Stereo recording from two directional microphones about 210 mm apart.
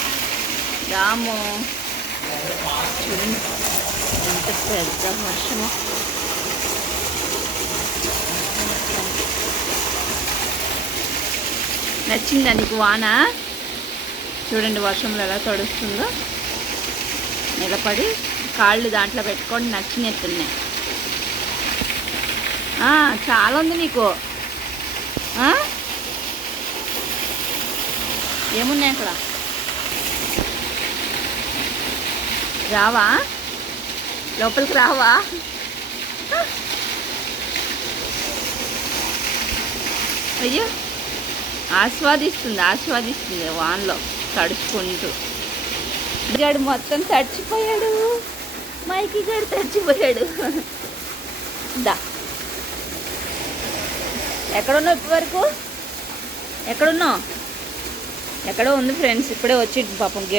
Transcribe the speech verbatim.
రాము చూడండి ఎంత పెద్ద వర్షము. నచ్చిందా నీకు వాన? చూడండి వర్షంలో ఎలా తడుస్తుందో. నిలబడి కాళ్ళు దాంట్లో పెట్టుకొని నచ్చినట్టున్నాయి. చాలా ఉంది నీకు. ఏమున్నాయి అక్కడ? రావా లోపలికి? రావా? అయ్యో ఆస్వాదిస్తుంది ఆస్వాదిస్తుంది వాన్లో తడుచుకుంటూ. గడు మొత్తం తడిచిపోయాడు. మైకి గడు తడిచిపోయాడు. దా ఎక్కడున్నావు ఇప్పటి వరకు? ఎక్కడున్నావు? ఎక్కడో ఉంది ఫ్రెండ్స్. ఇప్పుడే వచ్చి పాపం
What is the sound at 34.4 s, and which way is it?
Speech, 15° left (ahead or behind).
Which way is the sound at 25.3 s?
5° right (ahead or behind).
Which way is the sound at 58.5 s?
5° right (ahead or behind).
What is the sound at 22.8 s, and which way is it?
Speech, 5° left (ahead or behind).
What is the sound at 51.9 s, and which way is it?
Speech, centre (ahead or behind).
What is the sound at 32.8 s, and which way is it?
Speech, 5° left (ahead or behind).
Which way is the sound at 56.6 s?
Centre (ahead or behind).